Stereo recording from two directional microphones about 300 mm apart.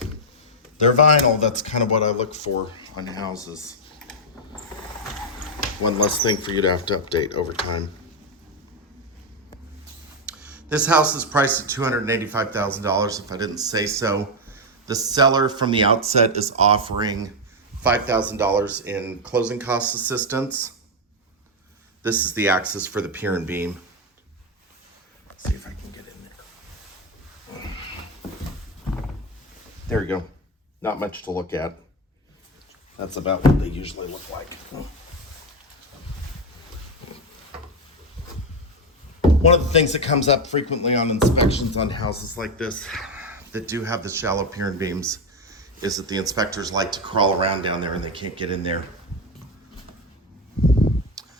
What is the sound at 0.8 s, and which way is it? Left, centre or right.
Speech, left.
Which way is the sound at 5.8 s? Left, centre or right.
Centre.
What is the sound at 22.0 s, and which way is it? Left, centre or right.
Speech, centre.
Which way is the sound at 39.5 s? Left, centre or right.
Left.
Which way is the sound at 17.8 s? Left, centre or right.
Centre.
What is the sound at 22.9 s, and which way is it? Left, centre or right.
Speech, centre.